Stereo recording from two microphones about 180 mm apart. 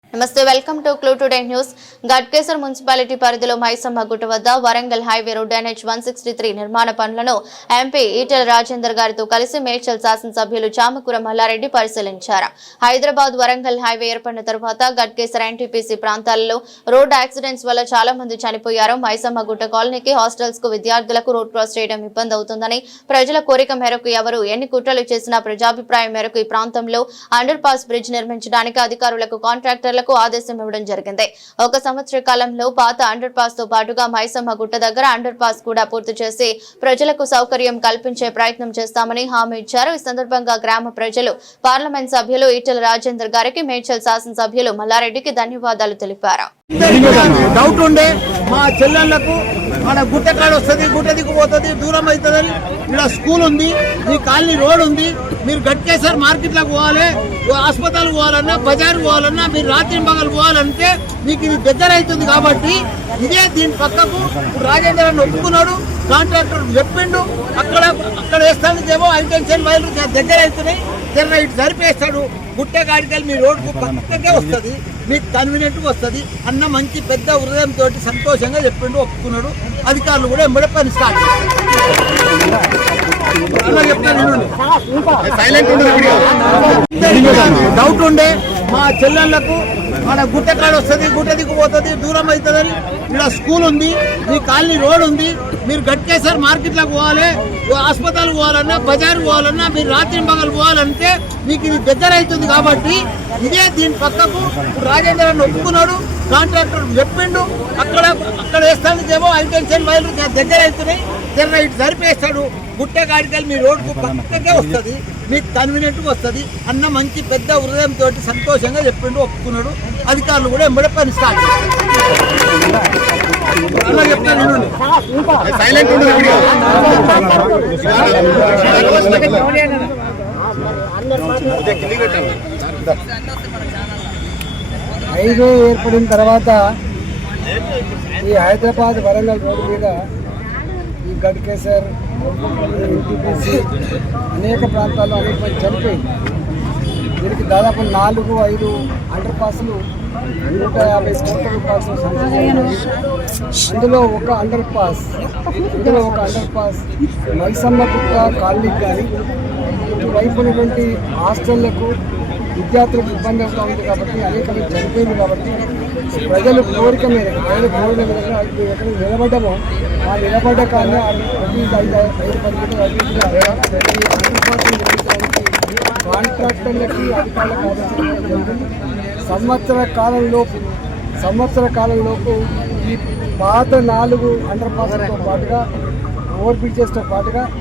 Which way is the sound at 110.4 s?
40° right (ahead or behind).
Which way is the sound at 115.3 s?
35° right (ahead or behind).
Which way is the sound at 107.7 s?
Centre (ahead or behind).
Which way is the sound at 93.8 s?
10° left (ahead or behind).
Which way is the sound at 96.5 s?
25° right (ahead or behind).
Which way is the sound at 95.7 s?
Centre (ahead or behind).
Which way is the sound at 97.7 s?
Centre (ahead or behind).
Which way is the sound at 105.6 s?
20° right (ahead or behind).